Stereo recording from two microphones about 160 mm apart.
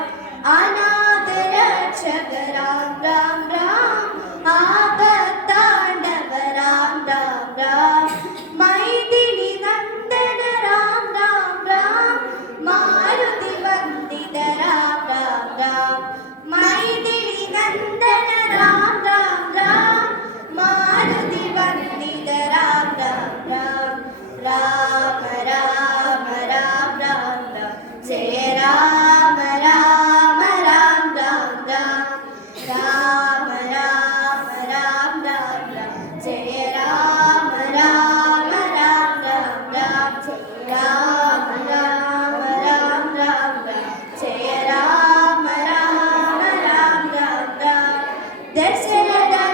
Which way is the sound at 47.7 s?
20° right (ahead or behind).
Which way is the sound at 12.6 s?
15° right (ahead or behind).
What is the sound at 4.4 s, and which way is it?
Child singing, 15° right (ahead or behind).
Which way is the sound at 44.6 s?
15° right (ahead or behind).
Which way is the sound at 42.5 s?
15° right (ahead or behind).